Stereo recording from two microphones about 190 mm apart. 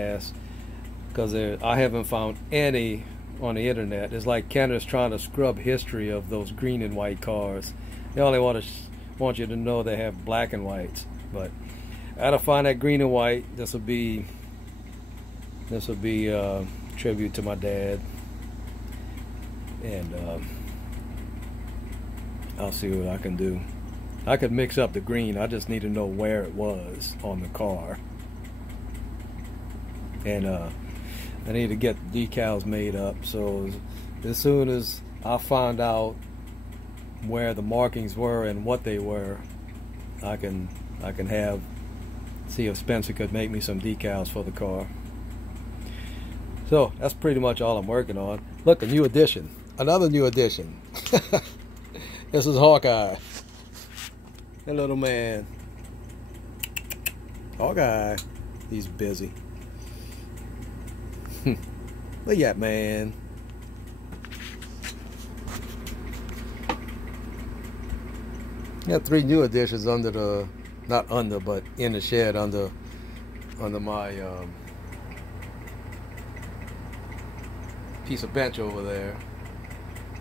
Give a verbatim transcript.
because I haven't found any on the internet. It's like Canada's trying to scrub history of those green and white cars. They only want to want you to know they have black and whites. But I gotta find that green and white. This will be this will be a tribute to my dad, and um, I'll see what I can do. I could mix up the green. I just need to know where it was on the car. And uh, I need to get the decals made up. So as soon as I find out where the markings were and what they were, I can I can have see if Spencer could make me some decals for the car. So that's pretty much all I'm working on. Look, a new addition. Another new addition. This is Hawkeye. That little man. Hawkeye. He's busy. Look at that man. Got three new additions under the, not under, but in the shed under, under my um, piece of bench over there.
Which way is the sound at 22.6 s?
10° left (ahead or behind).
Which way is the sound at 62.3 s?
45° left (ahead or behind).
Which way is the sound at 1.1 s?
5° left (ahead or behind).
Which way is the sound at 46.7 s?
10° left (ahead or behind).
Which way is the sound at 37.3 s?
15° left (ahead or behind).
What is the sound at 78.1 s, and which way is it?
Speech, centre (ahead or behind).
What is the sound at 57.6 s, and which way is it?
Speech, 45° left (ahead or behind).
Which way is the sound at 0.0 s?
5° left (ahead or behind).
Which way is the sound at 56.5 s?
45° left (ahead or behind).